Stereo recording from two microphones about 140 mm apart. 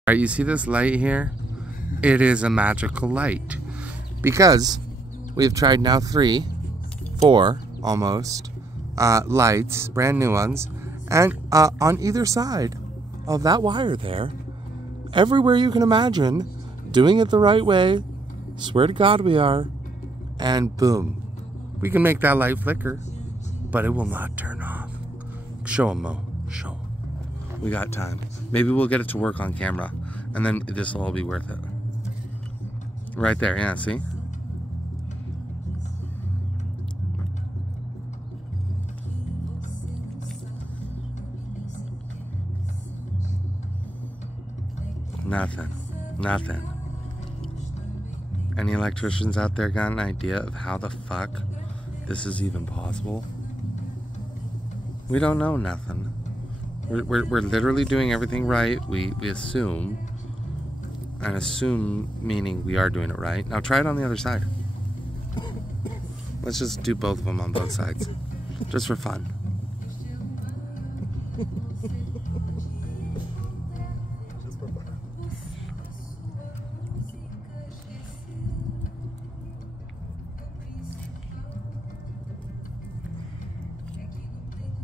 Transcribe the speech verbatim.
All right, you see this light here? It is a magical light because we've tried now three, four almost, uh, lights, brand new ones, and uh, on either side of that wire there, everywhere you can imagine, doing it the right way, swear to God we are, and boom, we can make that light flicker, but it will not turn off. Show them, Mo, show them. We got time. Maybe we'll get it to work on camera, and then this will all be worth it. Right there, yeah, see? Nothing, nothing. Any electricians out there got an idea of how the fuck this is even possible? We don't know nothing. We're, we're, we're literally doing everything right, we, we assume. And assume meaning we are doing it right. Now try it on the other side. Let's just do both of them on both sides. Just for fun.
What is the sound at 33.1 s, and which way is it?
Speech, 5° left (ahead or behind).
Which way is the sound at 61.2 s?
5° left (ahead or behind).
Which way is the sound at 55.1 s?
10° left (ahead or behind).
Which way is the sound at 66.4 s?
Centre (ahead or behind).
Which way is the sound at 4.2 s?
20° right (ahead or behind).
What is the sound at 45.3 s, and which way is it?
Speech, 10° left (ahead or behind).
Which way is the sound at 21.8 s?
15° right (ahead or behind).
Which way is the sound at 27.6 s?
15° left (ahead or behind).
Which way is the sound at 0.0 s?
10° right (ahead or behind).